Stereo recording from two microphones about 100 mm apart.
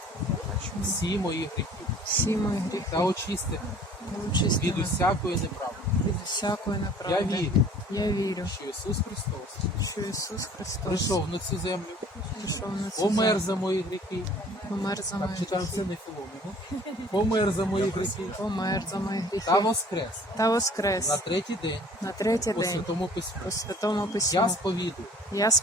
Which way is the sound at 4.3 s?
45° left (ahead or behind).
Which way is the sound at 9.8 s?
35° left (ahead or behind).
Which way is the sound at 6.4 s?
45° left (ahead or behind).